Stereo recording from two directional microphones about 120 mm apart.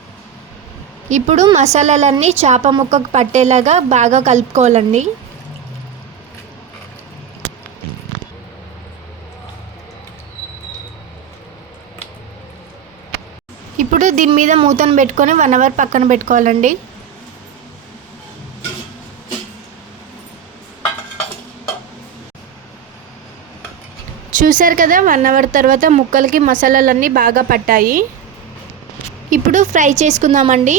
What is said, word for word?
ఇప్పుడు మసాలాలన్నీ చేప ముక్కకు పట్టేలాగా బాగా కలుపుకోవాలండి. ఇప్పుడు దీని మీద మూతను పెట్టుకొని వన్ అవర్ పక్కన పెట్టుకోవాలండి. చూసారు కదా, వన్ అవర్ తర్వాత ముక్కలకి మసాలాలన్నీ బాగా పట్టాయి. ఇప్పుడు ఫ్రై చేసుకుందామండి.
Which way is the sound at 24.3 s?
90° right.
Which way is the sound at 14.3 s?
90° right.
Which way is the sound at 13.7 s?
90° right.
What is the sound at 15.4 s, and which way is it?
Speech, 90° right.